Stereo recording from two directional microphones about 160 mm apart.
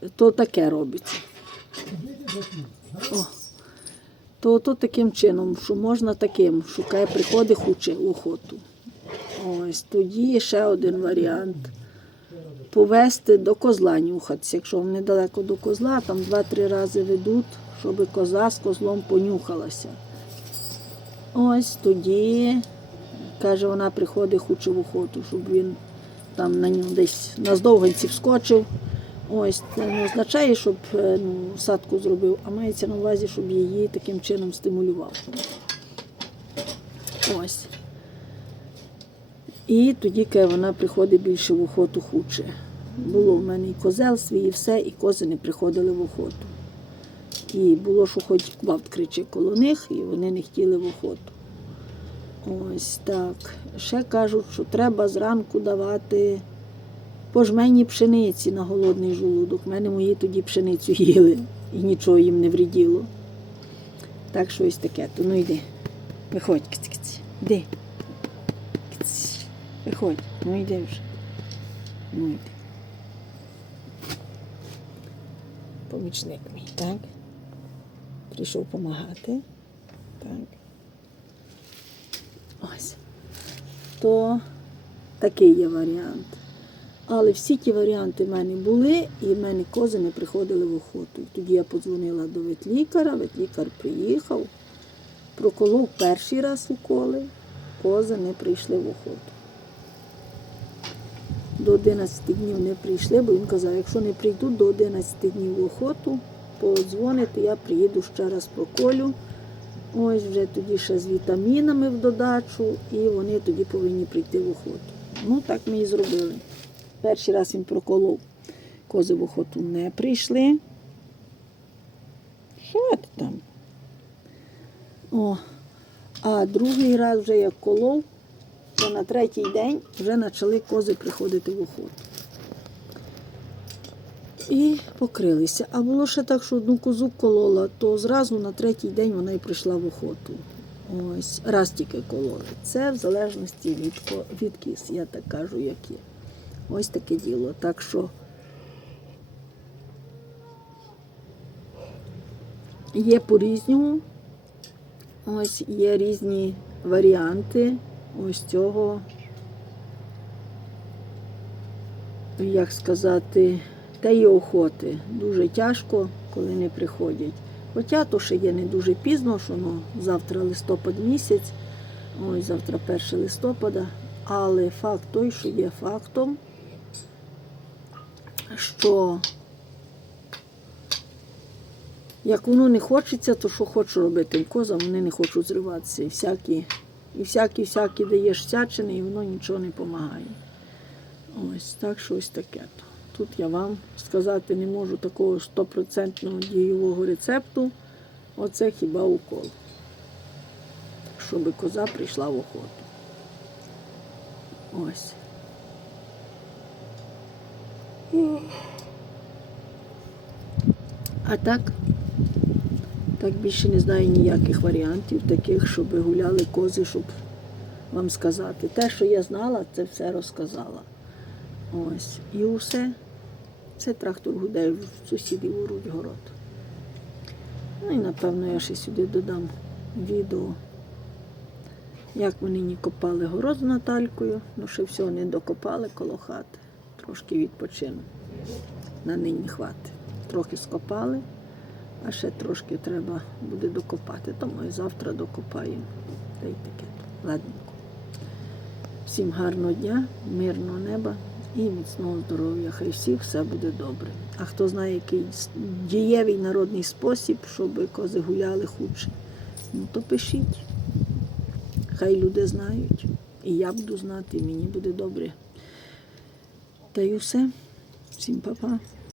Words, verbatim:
то таке робиться. О. То, то таким чином, що можна таким, шукає, приходить, хоче охоту. Ось, тоді ще один варіант. Повезти до козла нюхатися, якщо вам недалеко до козла, там два-три рази ведуть, щоб коза з козлом понюхалася. Ось тоді, каже, вона приходить, хоче в охоту, щоб він там на нього десь на здовганці вскочив. Ось, це не означає, щоб ну, садку зробив, а мається на увазі, щоб її таким чином стимулював. Ось. І тоді, коли вона приходить більше в охоту, хоче. Було в мене і козел свій, і все, і кози не приходили в охоту. І було, що хоч гвалт кричить коло них, і вони не хотіли в охоту. Ось так. Ще кажуть, що треба зранку давати по жмені пшениці на голодний желудок. У мене мої тоді пшеницю їли, і нічого їм не вреділо. Так, що ось таке. То ну йди, виходь, киць-киць, йди. Киць. Виходь, ну йди вже. Ну йди. Помічник мій, так? Прийшов допомагати. Так. Ось. То такий є варіант. Але всі ті варіанти в мене були, і в мене кози не приходили в охоту. Тоді я подзвонила до ветлікаря, ветлікар приїхав, проколов перший раз уколи, кози не прийшли в охоту. До одинадцяти днів не прийшли, бо він казав, якщо не прийдуть до одинадцяти днів в охоту, подзвоните, я приїду ще раз проколю. Ось вже тоді ще з вітамінами в додачу, і вони тоді повинні прийти в охоту. Ну, так ми і зробили. Перший раз він проколов. Кози в охоту не прийшли. Що ти там? О, а другий раз вже як колов, то на третій день вже почали кози приходити в охоту. І покрилися. А було ще так, що одну козу колола, то зразу на третій день вона і прийшла в охоту. Ось, раз тільки кололи. Це в залежності від, від кіз, я так кажу, як є. Ось таке діло. Так що є по-різному. Ось є різні варіанти ось цього, як сказати, тієї охоти. Дуже тяжко, коли не приходять. Хоча то ще є не дуже пізно, що ну, завтра листопад місяць, ось завтра перше листопада, але факт той, що є фактом, що як воно не хочеться, то що хочу робити козам, вони не хочуть зриватися. І всякі, і всякі, всякі даєш всячини, і воно нічого не допомагає. Ось, так що ось таке. Тут я вам сказати не можу такого стопроцентного дієвого рецепту. Оце хіба укол. Щоб коза прийшла в охоту. Ось. А так, так більше не знаю ніяких варіантів таких, щоб гуляли кози, щоб вам сказати. Те, що я знала, це все розказала. Ось. І усе. Це трактор гуде, сусідів оруть город. Ну і напевно я ще сюди додам відео, як вони не копали город з Наталькою. Ну ще всього не докопали коло хати. Трошки відпочину. На нині хватить. Трохи скопали, а ще трошки треба буде докопати. Тому і завтра докопаємо. Та й таке. Ладненько. Всім гарного дня, мирного неба і міцного здоров'я. Хай всіх все буде добре. А хто знає, який дієвий народний спосіб, щоб кози гуляли худше, ну то пишіть. Хай люди знають. І я буду знати, і мені буде добре. Та й усе. Всім па-па.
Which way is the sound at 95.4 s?
15° left (ahead or behind).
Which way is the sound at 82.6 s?
20° left (ahead or behind).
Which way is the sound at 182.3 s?
10° left (ahead or behind).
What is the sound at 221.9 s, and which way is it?
Speech, 10° left (ahead or behind).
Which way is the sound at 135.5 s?
20° left (ahead or behind).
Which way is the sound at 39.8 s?
10° left (ahead or behind).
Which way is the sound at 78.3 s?
35° left (ahead or behind).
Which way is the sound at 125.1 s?
20° left (ahead or behind).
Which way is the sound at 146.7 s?
15° left (ahead or behind).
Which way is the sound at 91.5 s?
20° left (ahead or behind).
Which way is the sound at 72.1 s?
25° left (ahead or behind).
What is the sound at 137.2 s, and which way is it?
Speech, 40° left (ahead or behind).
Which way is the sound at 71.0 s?
25° left (ahead or behind).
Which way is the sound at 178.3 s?
15° left (ahead or behind).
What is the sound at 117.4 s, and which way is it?
Speech, 20° left (ahead or behind).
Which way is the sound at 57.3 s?
5° left (ahead or behind).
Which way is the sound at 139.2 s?
15° left (ahead or behind).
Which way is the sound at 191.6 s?
10° left (ahead or behind).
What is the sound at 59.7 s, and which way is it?
Speech, 5° left (ahead or behind).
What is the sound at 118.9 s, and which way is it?
Speech, 5° left (ahead or behind).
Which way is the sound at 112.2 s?
20° left (ahead or behind).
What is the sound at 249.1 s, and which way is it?
Speech, 10° left (ahead or behind).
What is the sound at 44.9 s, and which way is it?
Speech, 15° left (ahead or behind).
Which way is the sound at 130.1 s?
15° left (ahead or behind).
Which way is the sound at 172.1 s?
30° left (ahead or behind).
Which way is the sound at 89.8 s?
20° left (ahead or behind).